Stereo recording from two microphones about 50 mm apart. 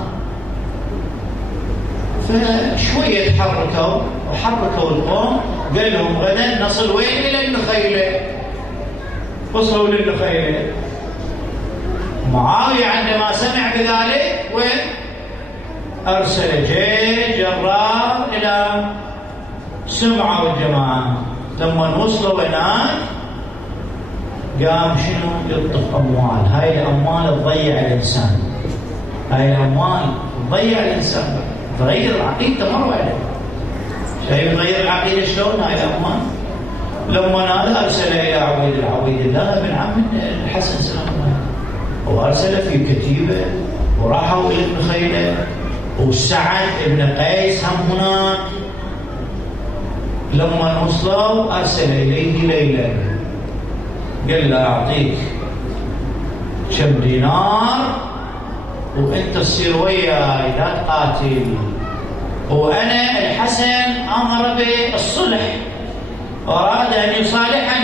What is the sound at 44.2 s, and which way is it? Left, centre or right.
A man's voice, left.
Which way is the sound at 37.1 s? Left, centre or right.
Left.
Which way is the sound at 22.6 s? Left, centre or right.
Left.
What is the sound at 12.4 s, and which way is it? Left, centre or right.
A man's voice, left.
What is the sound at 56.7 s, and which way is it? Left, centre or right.
A man's voice, left.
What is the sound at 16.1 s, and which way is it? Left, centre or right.
A man's voice, left.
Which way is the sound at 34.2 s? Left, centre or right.
Left.